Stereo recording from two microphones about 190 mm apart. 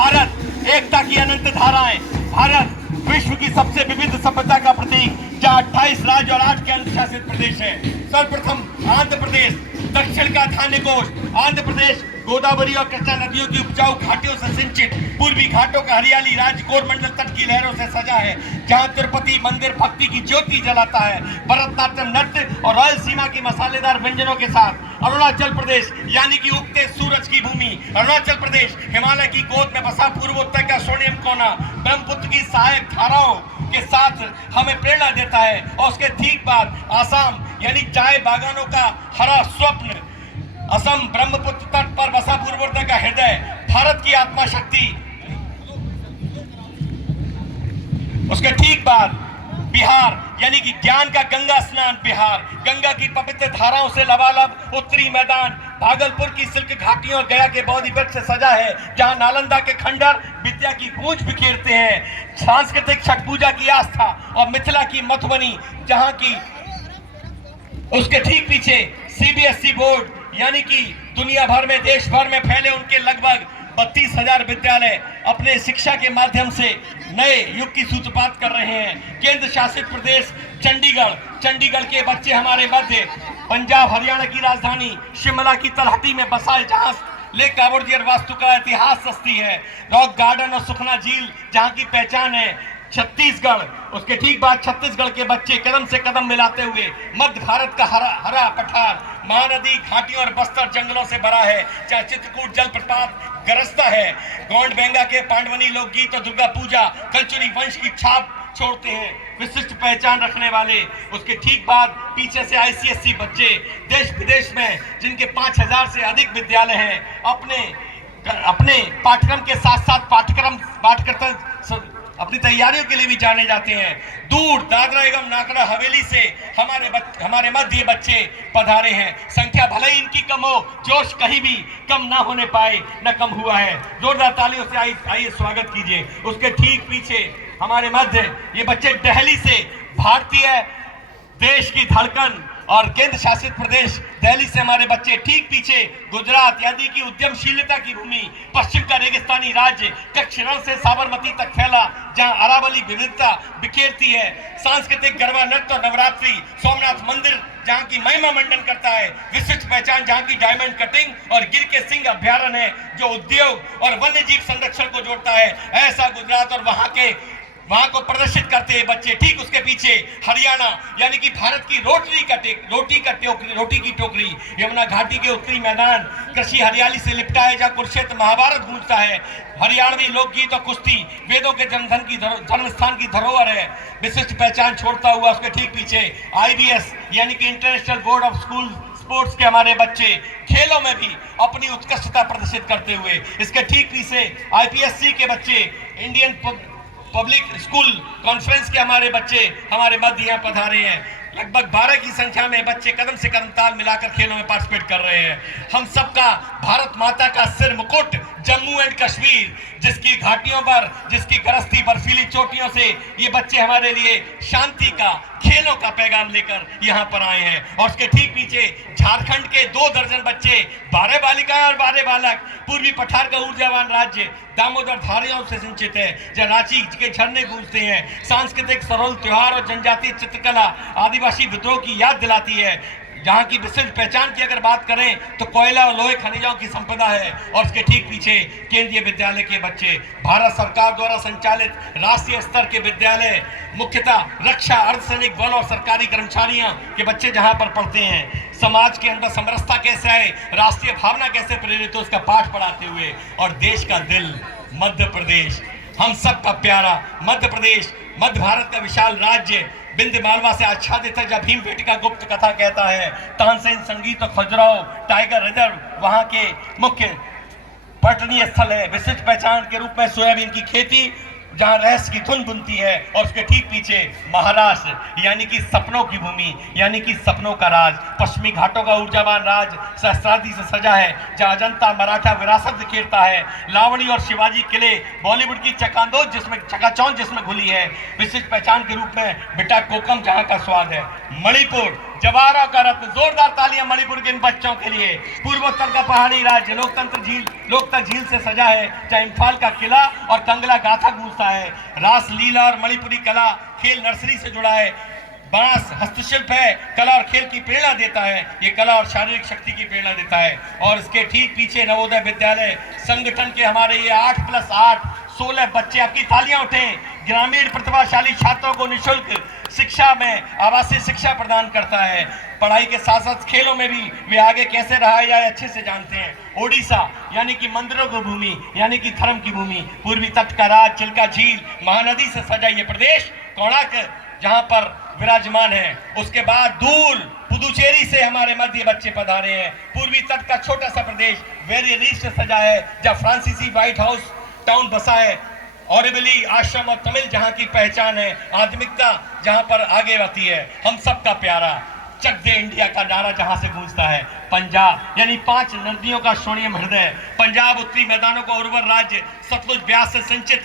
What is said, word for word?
भारत एकता की अनंत धारा है। भारत विश्व की सबसे विविध सभ्यता का प्रतीक, जहाँ अट्ठाईस राज्य और आठ केंद्र शासित प्रदेश है। सर्वप्रथम आंध्र प्रदेश, दक्षिण का धान्य कोष। आंध्र प्रदेश गोदावरी और कृष्णा नदियों की उपजाऊ घाटियों से सिंचित, पूर्वी घाटों का हरियाली राज्य कोरमंडल तट की लहरों से सजा है, जहां तिरुपति मंदिर भक्ति की ज्योति जलाता है, भरतनाट्यम नृत्य और रॉयल सीमा की मसालेदार व्यंजनों के साथ। अरुणाचल प्रदेश यानी कि उगते सूरज की भूमि। अरुणाचल प्रदेश हिमालय की गोद में बसा पूर्वोत्तर का स्वर्णिम कोना, ब्रह्मपुत्र की सहायक धाराओं के साथ हमें प्रेरणा देता है। और उसके ठीक बाद आसाम यानी चाय बागानों का हरा स्वप्न। असम ब्रह्मपुत्र तट पर बसा पूर्वोत्तर का हृदय, भारत की आत्मा शक्ति। उसके ठीक बाद बिहार यानी कि ज्ञान का गंगा स्नान बिहार, गंगा की पवित्र धाराओं से लबालब उत्तरी मैदान, भागलपुर की सिल्क घाटियों और गया के बौद्ध वृक्ष से सजा है, जहां नालंदा के खंडर विद्या की गूंज बिखेरते हैं। सांस्कृतिक छठ पूजा की आस्था और मिथिला की मधुबनी, जहां की उसके ठीक पीछे सीबीएसई बोर्ड यानी कि दुनिया भर में देश भर में फैले उनके लगभग बत्तीस हजार विद्यालय अपने शिक्षा के माध्यम से नए युग की सूत्रपात कर रहे हैं। केंद्र शासित प्रदेश चंडीगढ़, चंडीगढ़ के बच्चे हमारे मध्य, पंजाब हरियाणा की राजधानी शिमला की तलहटी में बसा है, जहां लेक कावड़जियर वास्तुकला इतिहास सस्ती है। रॉक गार्डन और सुखना झील जहां की पहचान है। छत्तीसगढ़, उसके ठीक बाद छत्तीसगढ़ के बच्चे कदम से कदम मिलाते हुए मध्य भारत का हरा हरा पठार, महानदी घाटियों और बस्तर जंगलों से भरा है, जहाँ चित्रकूट जलप्रपात गरजता है। गौंड बेंगा के पांडवनी लोकगीत और दुर्गा पूजा कलचुरी वंश की छाप छोड़ते हैं, विशिष्ट पहचान रखने वाले। उसके ठीक बाद पीछे से आईसीएसई बच्चे देश विदेश में, जिनके पांच हजार से अधिक विद्यालय हैं, अपने अपने पाठ्यक्रम के साथ साथ पाठ्यक्रम पाठ्यक्रम अपनी तैयारियों के लिए भी जाने जाते हैं। दूर दादरा एवं नागरा हवेली से हमारे बच, हमारे मध्य बच्चे पधारे हैं। संख्या भले ही इनकी कम हो, जोश कहीं भी कम ना होने पाए, न कम हुआ है। जोरदार तालियों से आइए आइए स्वागत कीजिए। उसके ठीक पीछे हमारे मध्य ये बच्चे दिल्ली से, भारतीय देश की धड़कन और केंद्र शासित प्रदेश दिल्ली से हमारे बच्चे। ठीक पीछे गुजरात यानी कि उद्यमशीलता की भूमि, पश्चिम का रेगिस्तानी राज्य, कच्छ रण से साबरमती तक फैला, जहां अरावली विविधता बिखेरती है। सांस्कृतिक गरबा नृत्य और नवरात्रि, सोमनाथ मंदिर जहां की महिमा मंडन करता है। विशिष्ट पहचान जहां की डायमंड कटिंग और गिर के सिंह अभ्यारण्य है, जो उद्योग और वन्य जीव संरक्षण को जोड़ता है। ऐसा गुजरात और वहां के वहां को प्रदर्शित करते हैं बच्चे। ठीक उसके पीछे हरियाणा यानी कि भारत की रोटरी का रोटी का टोकरी रोटी की टोकरी, यमुना घाटी के उत्तरी मैदान कृषि हरियाली से लिपटा है, जहाँ कुरुक्षेत्र महाभारत गूंजता है। हरियाणवी लोकगीत और कुश्ती वेदों के जन्मस्थान की जन्म स्थान की धरोहर है, विशिष्ट पहचान छोड़ता हुआ। उसके ठीक पीछे आईबीएस यानी कि international board of school sports के हमारे बच्चे खेलों में भी अपनी उत्कृष्टता प्रदर्शित करते हुए। इसके ठीक पीछे आईपीएससी के बच्चे, इंडियन पब्लिक स्कूल कॉन्फ्रेंस के हमारे बच्चे हमारे मध्य यहाँ पधारे हैं। लगभग बारह की संख्या में बच्चे कदम से कदम ताल मिलाकर खेलों में पार्टिसिपेट कर रहे हैं। हम सबका भारत माता का सिर मुकुट जम्मू एंड कश्मीर, जिसकी घाटियों पर, जिसकी गरजती बर्फीली चोटियों से ये बच्चे हमारे लिए शांति का, खेलों का पैगाम लेकर यहाँ पर आए हैं। और उसके ठीक पीछे झारखंड के दो दर्जन बच्चे, बारह बालिकाएं और बारह बालक, पूर्वी पठार का ऊर्जावान राज्य दामोदर धाराओं से सिंचित है, जहाँ रांची के झरने गूंजते हैं। सांस्कृतिक सरोल त्योहार और जनजातीय चित्रकला आदिवासी विद्रोह की याद दिलाती है। जहाँ की विशिष्ट पहचान की अगर बात करें तो कोयला और लोहे खनिजों की संपदा है। और उसके ठीक पीछे केंद्रीय विद्यालय के बच्चे, भारत सरकार द्वारा संचालित राष्ट्रीय स्तर के विद्यालय, मुख्यतः रक्षा, अर्धसैनिक बल और सरकारी कर्मचारियों के बच्चे जहाँ पर पढ़ते हैं। समाज के अंदर समरसता कैसे है, राष्ट्रीय भावना कैसे प्रेरित हो, उसका पाठ पढ़ाते हुए। और देश का दिल मध्य प्रदेश, हम सब का प्यारा मध्य प्रदेश, मध्य भारत का विशाल राज्य, बिंद मालवा से आच्छादित है। जब भीमबेटका गुप्त कथा कहता है, तानसेन संगीत और खजुराहो टाइगर रिजर्व वहाँ के मुख्य पर्यटनीय स्थल है। विशिष्ट पहचान के रूप में सोयाबीन की खेती, जहाँ रहस्य की धुन बुनती है। और उसके ठीक पीछे महाराष्ट्र, यानी कि सपनों की भूमि, यानी कि सपनों का राज, पश्चिमी घाटों का ऊर्जावान राज सहस्त्राब्दी से सजा है, जहाँ अजंता मराठा विरासत बिखेरता है। लावणी और शिवाजी किले, बॉलीवुड की चकांदोज जिसमें चकाचौंध जिसमें घुली है। विशिष्ट पहचान के रूप में बिटा कोकम जहाँ का स्वाद है। मणिपुर, जवाहरों का रत्न, जोरदार तालियां मणिपुर के इन बच्चों के लिए। पूर्वोत्तर का पहाड़ी राज्य, लोकतंत्र झील लोकतंत्र झील से सजा है, जहाँ इम्फाल का किला और कंगला गाथा गूंजता है। रासलीला और मणिपुरी कला खेल नर्सरी से जुड़ा है। बांस हस्तशिल्प है, कला और खेल की प्रेरणा देता है। ये कला और शारीरिक शक्ति की प्रेरणा देता है। और इसके ठीक पीछे नवोदय विद्यालय संगठन के हमारे ये आठ प्लस आठ सोलह बच्चे, आपकी तालियां उठें, ग्रामीण प्रतिभाशाली छात्रों को निःशुल्क शिक्षा में आवासीय शिक्षा प्रदान करता है। पढ़ाई के साथ साथ खेलों में भी वे आगे कैसे रहा जाए अच्छे से जानते हैं। ओडिशा, यानी कि मंदिरों की भूमि, यानी कि धर्म की भूमि, पूर्वी तट का राज, चिल्का झील, महानदी से सजा ये प्रदेश, कोणार्क जहाँ पर विराजमान है। उसके बाद दूर पुदुचेरी से हमारे मध्य बच्चे पधारे हैं। पूर्वी तट का छोटा सा प्रदेश वेरी रिच से सजा है, जहाँ फ्रांसीसी व्हाइट हाउस टाउन बसा है। ऑरेबली आश्रम और तमिल जहाँ की पहचान है। आधुनिकता जहाँ पर आगे बढ़ती है। हम सबका प्यारा चक दे इंडिया का नारा जहां से गूंजता है। पंजाब, यानी पांच नदियों का स्वर्णिम हृदय। पंजाब उत्तरी मैदानों का उर्वर राज्य, सतलुज ब्यास से सिंचित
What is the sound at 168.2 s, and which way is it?
Speech, 80° left.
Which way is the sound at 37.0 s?
90° left.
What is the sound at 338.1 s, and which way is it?
A man's voice, 70° left (ahead or behind).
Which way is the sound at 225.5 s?
70° left (ahead or behind).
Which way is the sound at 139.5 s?
30° left (ahead or behind).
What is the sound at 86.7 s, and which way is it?
Speech, 45° left (ahead or behind).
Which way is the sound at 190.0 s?
50° left (ahead or behind).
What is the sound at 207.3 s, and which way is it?
Music, 75° left (ahead or behind).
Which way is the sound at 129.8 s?
45° left (ahead or behind).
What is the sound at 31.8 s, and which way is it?
A man's voice, 90° left.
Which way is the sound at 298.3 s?
15° left (ahead or behind).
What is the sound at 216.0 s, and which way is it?
A man's voice, 75° left (ahead or behind).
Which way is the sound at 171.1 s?
80° left.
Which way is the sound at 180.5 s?
65° left (ahead or behind).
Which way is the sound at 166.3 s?
40° left (ahead or behind).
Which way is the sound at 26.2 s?
50° left (ahead or behind).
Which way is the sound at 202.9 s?
85° left.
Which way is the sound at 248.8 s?
60° left (ahead or behind).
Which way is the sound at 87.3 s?
65° left (ahead or behind).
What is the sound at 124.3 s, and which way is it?
A man's voice, 70° left (ahead or behind).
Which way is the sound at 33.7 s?
70° left (ahead or behind).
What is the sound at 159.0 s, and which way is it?
A man's voice, 90° left.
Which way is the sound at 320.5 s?
55° left (ahead or behind).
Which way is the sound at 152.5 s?
45° left (ahead or behind).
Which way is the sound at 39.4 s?
75° left (ahead or behind).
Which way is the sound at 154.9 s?
90° left.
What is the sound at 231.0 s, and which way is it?
A man's voice, 65° left (ahead or behind).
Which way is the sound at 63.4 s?
35° left (ahead or behind).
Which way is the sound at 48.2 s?
70° left (ahead or behind).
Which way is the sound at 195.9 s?
45° left (ahead or behind).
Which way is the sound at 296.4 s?
15° left (ahead or behind).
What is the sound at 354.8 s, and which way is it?
A man's voice, 5° left (ahead or behind).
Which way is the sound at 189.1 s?
10° right (ahead or behind).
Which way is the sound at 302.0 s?
60° left (ahead or behind).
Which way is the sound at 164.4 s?
90° left.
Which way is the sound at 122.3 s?
45° left (ahead or behind).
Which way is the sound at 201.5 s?
90° left.